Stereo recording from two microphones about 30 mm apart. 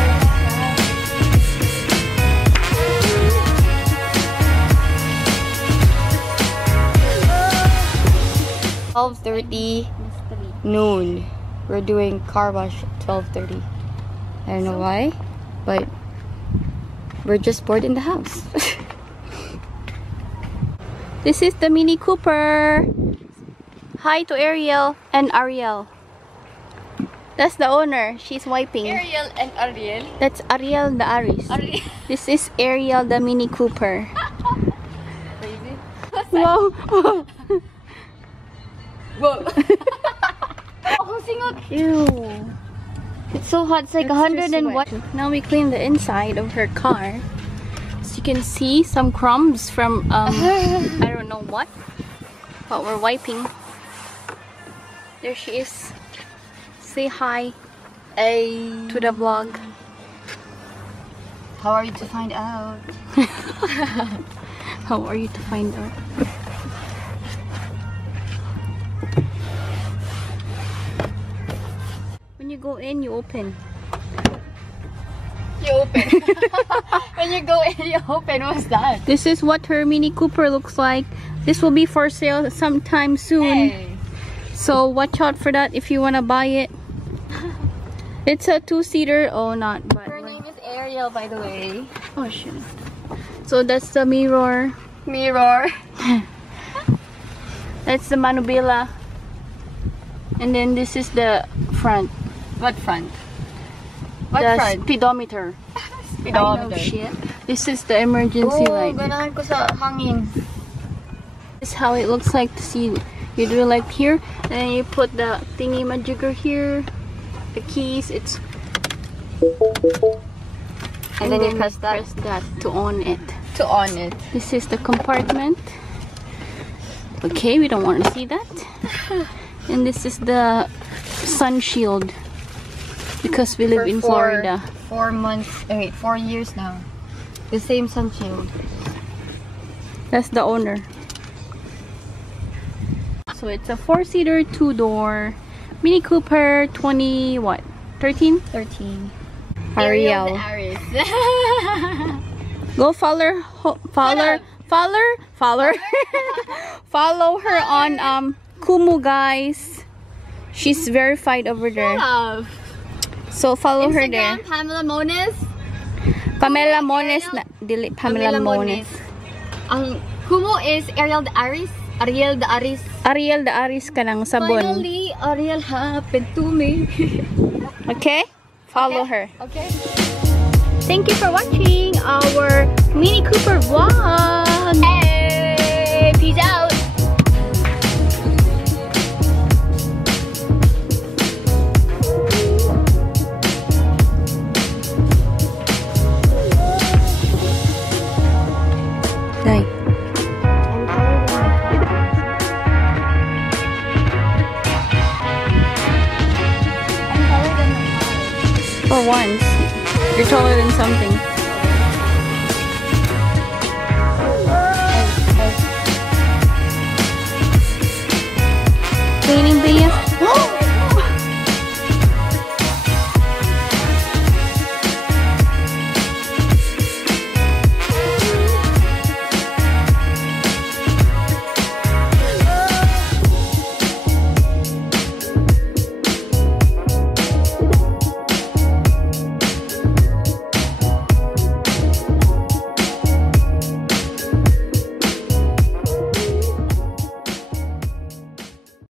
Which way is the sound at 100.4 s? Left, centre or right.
Centre.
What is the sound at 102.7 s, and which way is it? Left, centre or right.
Speech, centre.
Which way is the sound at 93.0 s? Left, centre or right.
Centre.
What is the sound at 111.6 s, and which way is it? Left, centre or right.
A woman's voice, centre.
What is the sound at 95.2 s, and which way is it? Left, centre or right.
A woman's voice, centre.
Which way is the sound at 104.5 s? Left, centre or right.
Centre.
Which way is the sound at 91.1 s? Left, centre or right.
Left.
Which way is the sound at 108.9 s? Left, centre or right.
Right.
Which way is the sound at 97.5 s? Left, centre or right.
Centre.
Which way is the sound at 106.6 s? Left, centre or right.
Centre.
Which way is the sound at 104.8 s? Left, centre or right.
Centre.